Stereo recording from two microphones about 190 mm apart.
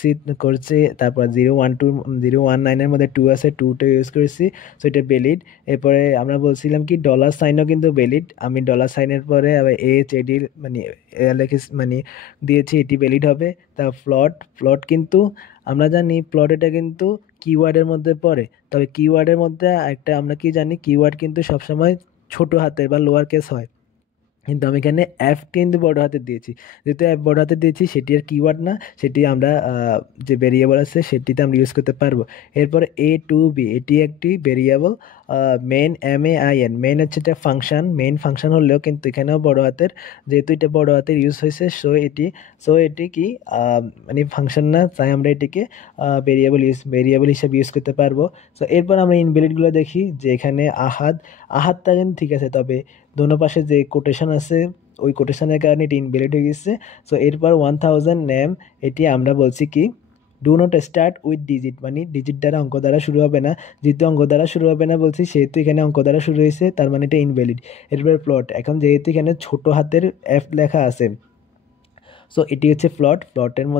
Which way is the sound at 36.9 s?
50° left (ahead or behind).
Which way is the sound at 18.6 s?
50° left (ahead or behind).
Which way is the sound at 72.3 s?
35° left (ahead or behind).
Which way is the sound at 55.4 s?
40° left (ahead or behind).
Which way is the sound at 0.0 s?
45° left (ahead or behind).